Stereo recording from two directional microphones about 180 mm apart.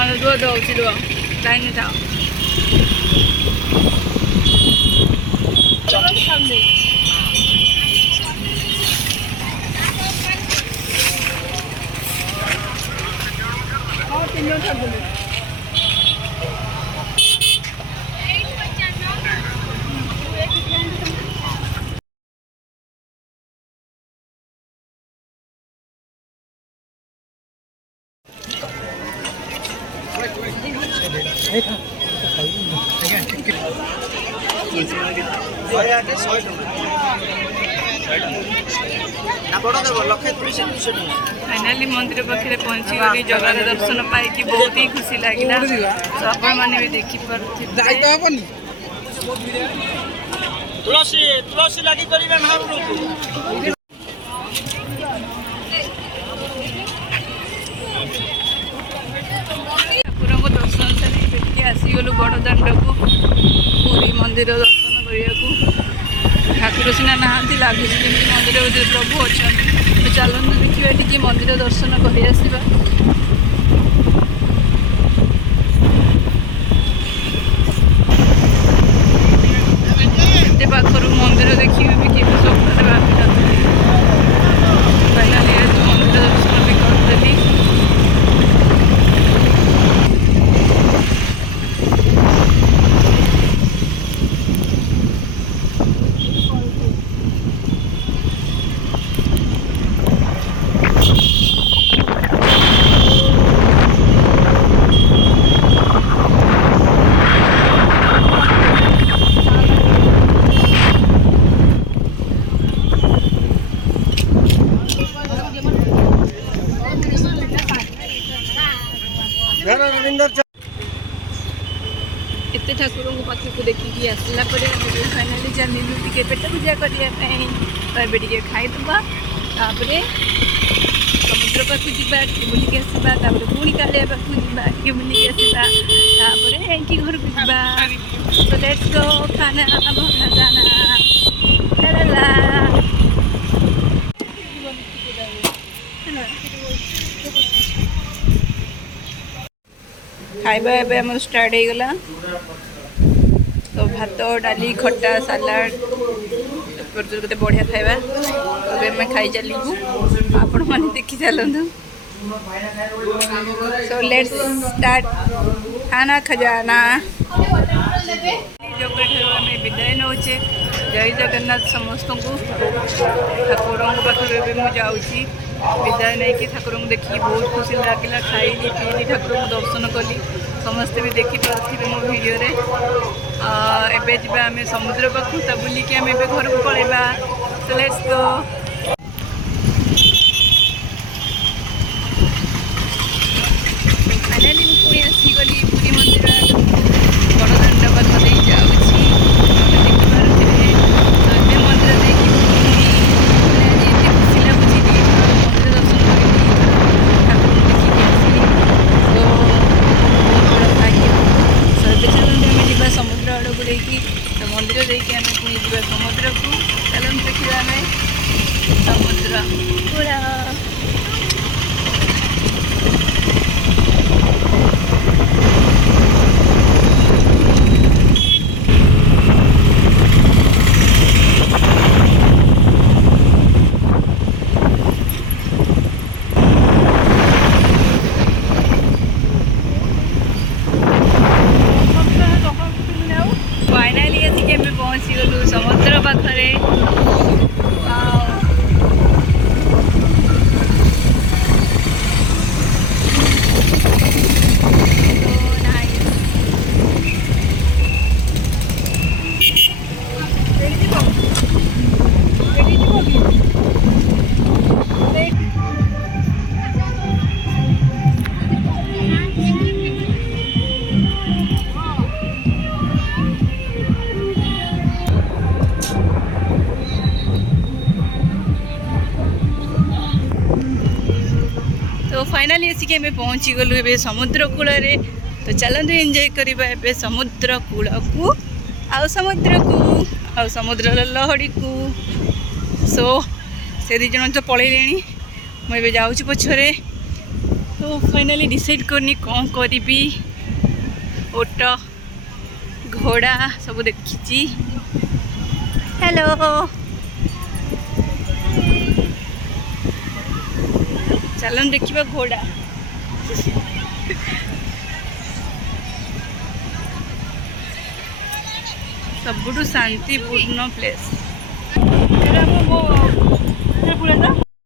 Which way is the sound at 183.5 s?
15° left (ahead or behind).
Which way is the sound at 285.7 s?
Centre (ahead or behind).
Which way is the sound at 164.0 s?
5° left (ahead or behind).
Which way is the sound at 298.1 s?
35° left (ahead or behind).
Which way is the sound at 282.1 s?
5° left (ahead or behind).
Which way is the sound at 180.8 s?
15° left (ahead or behind).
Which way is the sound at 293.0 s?
10° left (ahead or behind).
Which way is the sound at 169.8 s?
10° left (ahead or behind).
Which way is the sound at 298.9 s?
10° left (ahead or behind).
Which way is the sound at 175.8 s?
10° left (ahead or behind).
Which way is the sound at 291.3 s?
Centre (ahead or behind).